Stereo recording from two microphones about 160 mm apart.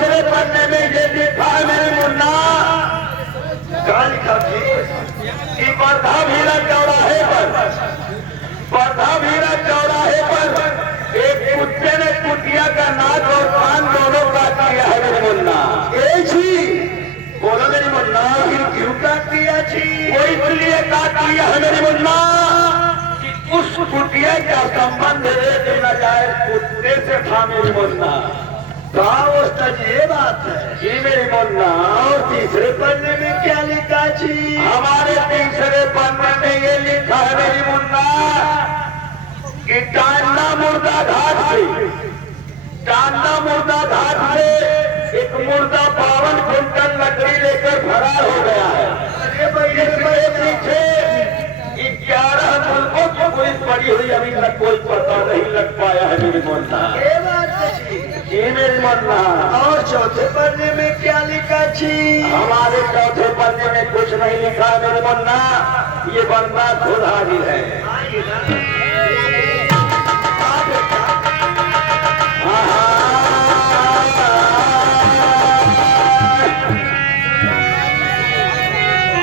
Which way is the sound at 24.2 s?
40° left (ahead or behind).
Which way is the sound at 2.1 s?
40° left (ahead or behind).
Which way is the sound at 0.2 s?
40° left (ahead or behind).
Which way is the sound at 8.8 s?
40° left (ahead or behind).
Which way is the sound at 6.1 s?
40° left (ahead or behind).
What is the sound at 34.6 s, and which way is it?
Music, 40° left (ahead or behind).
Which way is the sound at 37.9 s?
40° left (ahead or behind).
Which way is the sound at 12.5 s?
40° left (ahead or behind).